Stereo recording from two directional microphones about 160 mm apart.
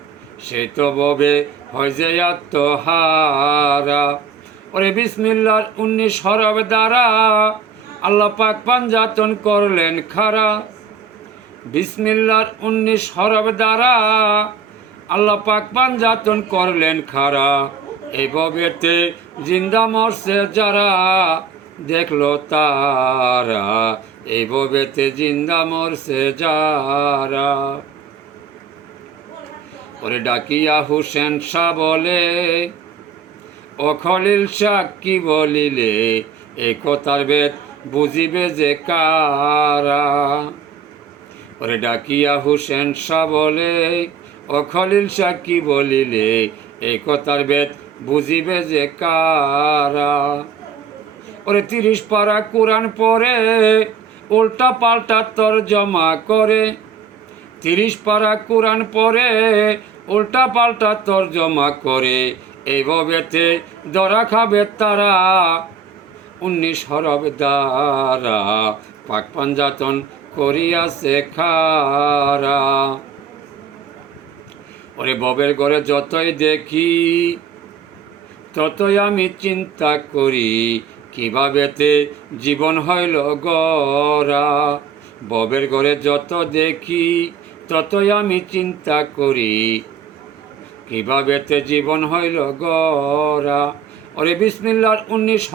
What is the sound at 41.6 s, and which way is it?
Speech, 10° left (ahead or behind).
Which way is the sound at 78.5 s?
10° left (ahead or behind).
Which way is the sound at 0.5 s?
10° left (ahead or behind).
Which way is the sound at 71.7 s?
10° left (ahead or behind).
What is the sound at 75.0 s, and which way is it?
Speech, 10° left (ahead or behind).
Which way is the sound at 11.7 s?
10° left (ahead or behind).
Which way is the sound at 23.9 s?
10° left (ahead or behind).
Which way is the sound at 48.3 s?
10° left (ahead or behind).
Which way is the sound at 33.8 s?
10° left (ahead or behind).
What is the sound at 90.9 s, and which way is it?
Speech, 10° left (ahead or behind).